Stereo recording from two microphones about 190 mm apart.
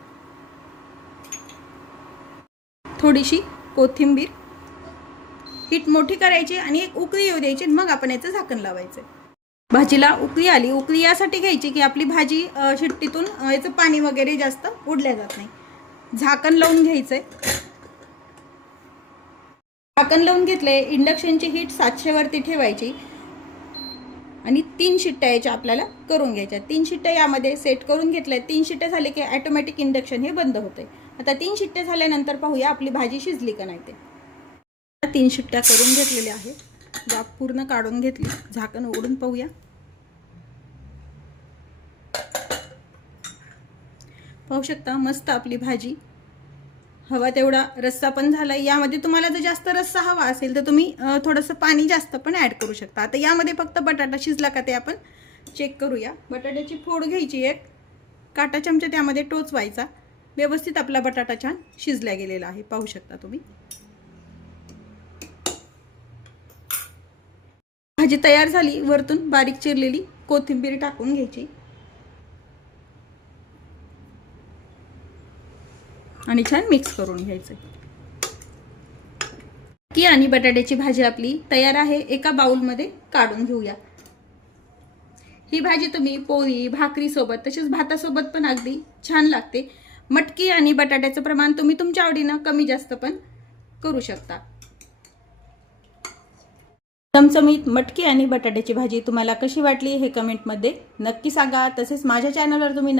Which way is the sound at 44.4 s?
50° left (ahead or behind).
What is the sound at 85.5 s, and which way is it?
A woman's voice, 60° left (ahead or behind).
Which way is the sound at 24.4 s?
45° left (ahead or behind).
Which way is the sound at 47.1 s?
50° left (ahead or behind).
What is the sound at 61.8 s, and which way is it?
A woman's voice, 50° left (ahead or behind).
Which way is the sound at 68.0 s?
55° left (ahead or behind).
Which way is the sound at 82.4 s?
55° left (ahead or behind).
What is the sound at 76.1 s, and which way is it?
Speech, 55° left (ahead or behind).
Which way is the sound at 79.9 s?
50° left (ahead or behind).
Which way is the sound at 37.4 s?
50° left (ahead or behind).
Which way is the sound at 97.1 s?
25° left (ahead or behind).